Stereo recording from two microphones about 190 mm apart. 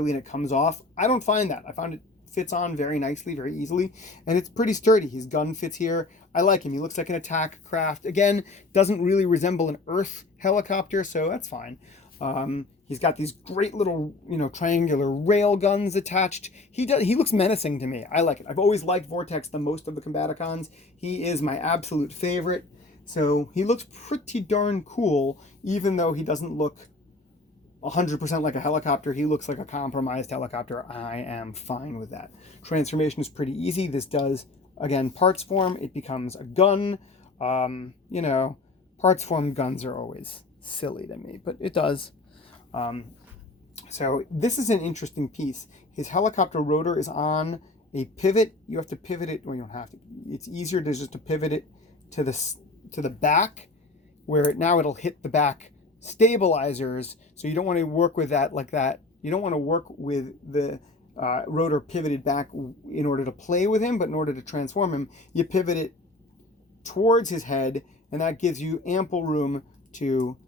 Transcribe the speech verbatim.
and it comes off. I don't find that. I found it fits on very nicely, very easily, and it's pretty sturdy. His gun fits here. I like him. He looks like an attack craft. Again, doesn't really resemble an Earth helicopter, so that's fine. Um, he's got these great little, you know, triangular rail guns attached. He does. He looks menacing to me. I like it. I've always liked Vortex the most of the Combaticons. He is my absolute favorite. So he looks pretty darn cool, even though he doesn't look one hundred percent like a helicopter. He looks like a compromised helicopter. I am fine with that. Transformation is pretty easy. This does, again, parts form. It becomes a gun. Um, you know, parts form guns are always silly to me, but it does. Um, so this is an interesting piece. His helicopter rotor is on a pivot. You have to pivot it, or you don't have to. It's easier to just to pivot it to the to the back, where it, now it'll hit the back stabilizers. So you don't want to work with that like that. You don't want to work with the uh, rotor pivoted back in order to play with him, but in order to transform him, you pivot it towards his head, and that gives you ample room to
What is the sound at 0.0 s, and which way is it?
Speech, 40° left (ahead or behind).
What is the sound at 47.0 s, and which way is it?
Speech, 40° left (ahead or behind).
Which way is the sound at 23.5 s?
35° left (ahead or behind).